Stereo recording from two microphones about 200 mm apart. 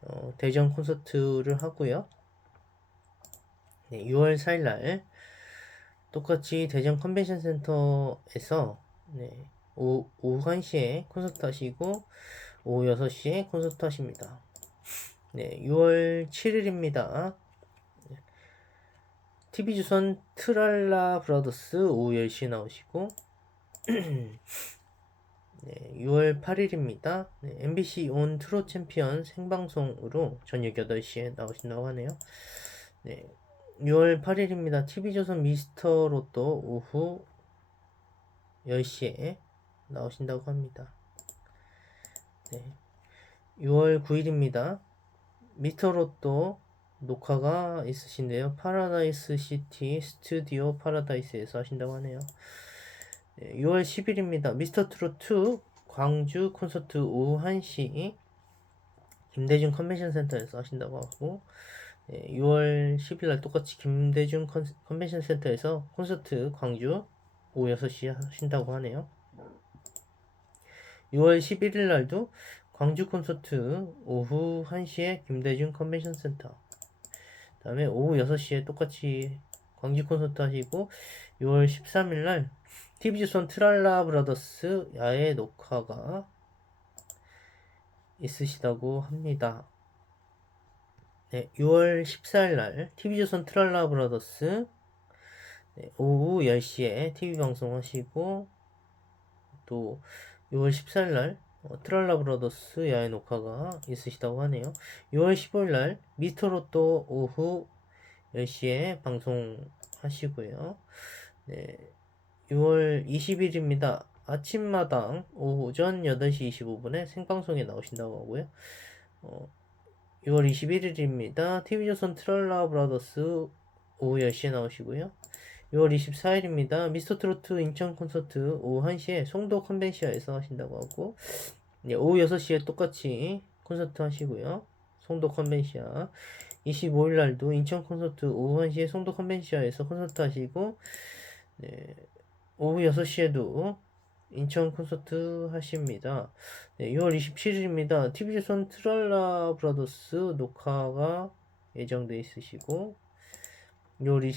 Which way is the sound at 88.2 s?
5° right (ahead or behind).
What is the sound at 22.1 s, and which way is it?
Speech, centre (ahead or behind).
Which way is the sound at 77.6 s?
5° right (ahead or behind).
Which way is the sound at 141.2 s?
5° right (ahead or behind).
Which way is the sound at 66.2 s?
5° right (ahead or behind).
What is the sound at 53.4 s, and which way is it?
Speech, centre (ahead or behind).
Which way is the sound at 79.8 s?
5° right (ahead or behind).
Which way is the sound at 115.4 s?
25° right (ahead or behind).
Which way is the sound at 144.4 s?
5° right (ahead or behind).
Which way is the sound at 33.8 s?
Centre (ahead or behind).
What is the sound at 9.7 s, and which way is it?
Speech, centre (ahead or behind).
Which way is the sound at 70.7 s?
5° right (ahead or behind).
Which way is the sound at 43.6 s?
Centre (ahead or behind).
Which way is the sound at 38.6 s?
Centre (ahead or behind).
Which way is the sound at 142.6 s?
5° right (ahead or behind).